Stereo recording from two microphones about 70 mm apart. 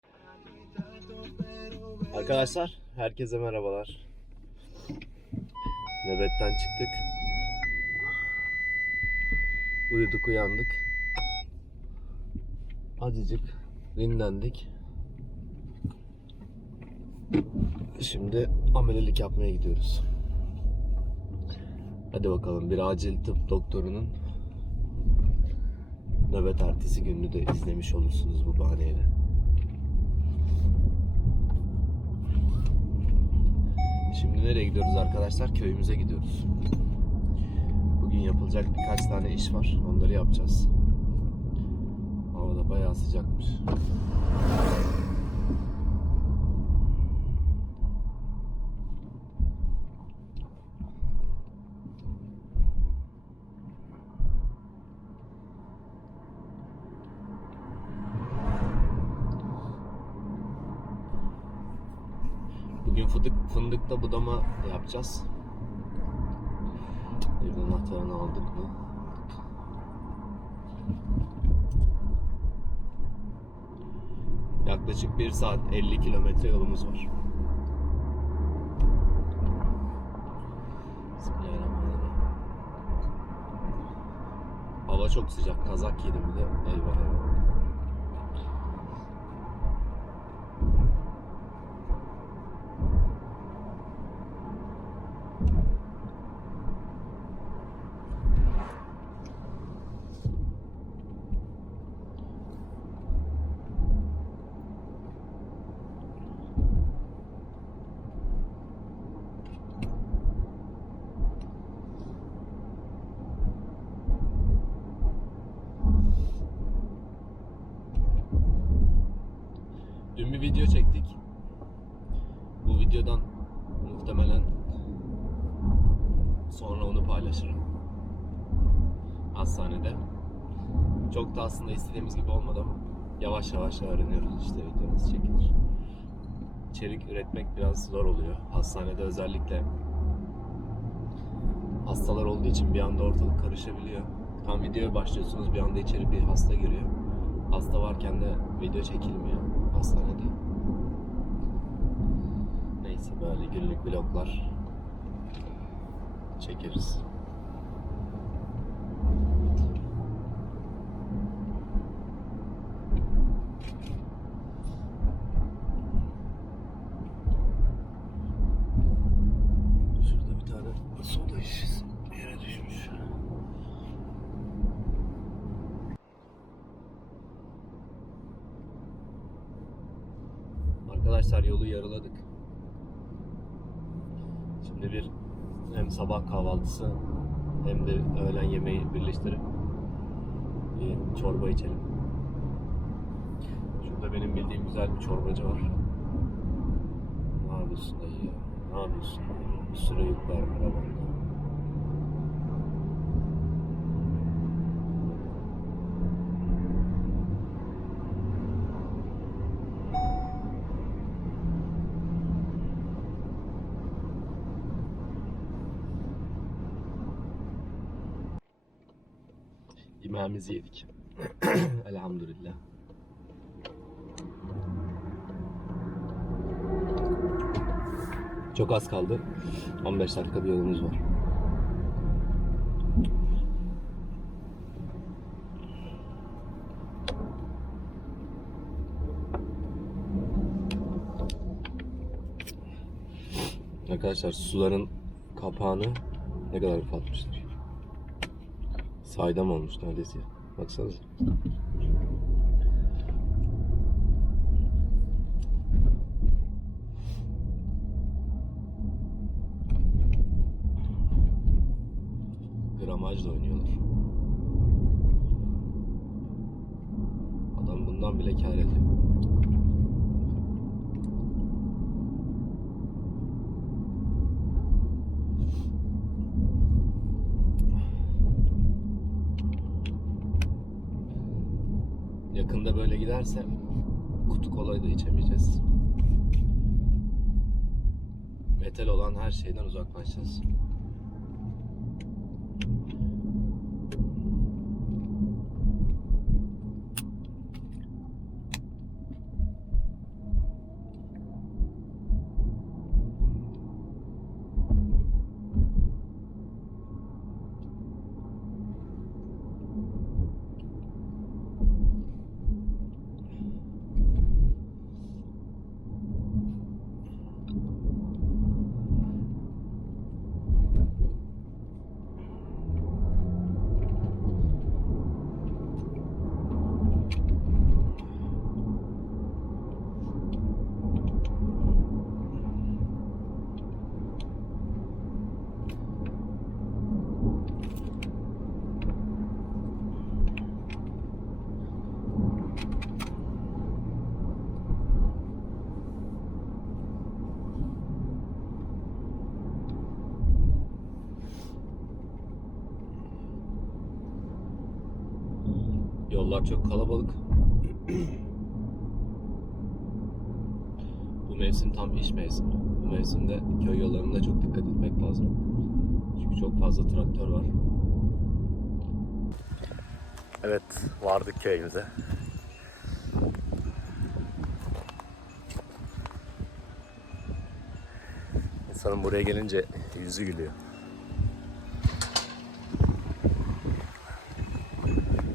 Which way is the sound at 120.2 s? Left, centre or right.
Centre.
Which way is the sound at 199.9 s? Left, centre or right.
Left.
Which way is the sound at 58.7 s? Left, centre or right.
Right.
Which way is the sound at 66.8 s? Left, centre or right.
Centre.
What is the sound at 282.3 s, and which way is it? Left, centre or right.
Speech, centre.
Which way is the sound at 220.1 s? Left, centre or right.
Centre.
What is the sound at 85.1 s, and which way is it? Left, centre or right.
Speech, centre.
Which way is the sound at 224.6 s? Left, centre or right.
Centre.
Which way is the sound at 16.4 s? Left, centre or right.
Centre.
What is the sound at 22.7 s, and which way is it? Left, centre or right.
Speech, centre.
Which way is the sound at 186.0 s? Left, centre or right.
Left.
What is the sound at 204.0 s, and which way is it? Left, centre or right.
Vehicle, centre.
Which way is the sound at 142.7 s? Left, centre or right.
Centre.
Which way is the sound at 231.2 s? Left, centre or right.
Left.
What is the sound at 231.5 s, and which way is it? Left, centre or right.
Music, left.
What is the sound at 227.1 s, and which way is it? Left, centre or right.
Music, centre.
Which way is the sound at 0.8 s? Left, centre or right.
Left.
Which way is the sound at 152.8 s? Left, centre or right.
Centre.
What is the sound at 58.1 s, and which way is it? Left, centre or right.
Vehicle, centre.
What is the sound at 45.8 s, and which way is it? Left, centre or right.
Music, centre.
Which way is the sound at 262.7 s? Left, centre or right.
Centre.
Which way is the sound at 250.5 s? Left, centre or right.
Centre.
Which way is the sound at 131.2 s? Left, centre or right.
Centre.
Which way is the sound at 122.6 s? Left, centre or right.
Centre.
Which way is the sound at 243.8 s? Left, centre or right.
Centre.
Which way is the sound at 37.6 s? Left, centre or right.
Centre.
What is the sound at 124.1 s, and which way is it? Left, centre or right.
Speech, centre.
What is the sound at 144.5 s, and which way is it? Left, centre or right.
Speech, centre.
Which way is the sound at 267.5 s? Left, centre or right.
Centre.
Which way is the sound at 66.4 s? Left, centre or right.
Centre.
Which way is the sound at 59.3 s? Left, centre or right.
Centre.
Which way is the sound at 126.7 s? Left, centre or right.
Centre.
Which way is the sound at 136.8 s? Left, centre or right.
Centre.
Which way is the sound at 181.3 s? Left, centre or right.
Centre.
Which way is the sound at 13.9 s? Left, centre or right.
Centre.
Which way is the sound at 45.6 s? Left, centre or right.
Centre.